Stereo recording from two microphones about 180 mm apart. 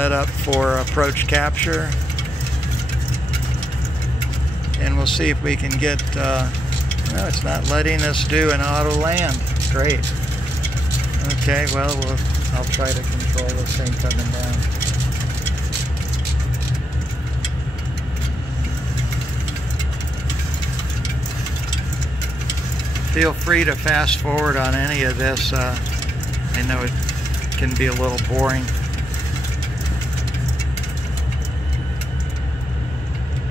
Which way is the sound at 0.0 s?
10° left (ahead or behind).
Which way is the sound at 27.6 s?
5° left (ahead or behind).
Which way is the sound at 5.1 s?
Centre (ahead or behind).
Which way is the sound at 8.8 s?
15° right (ahead or behind).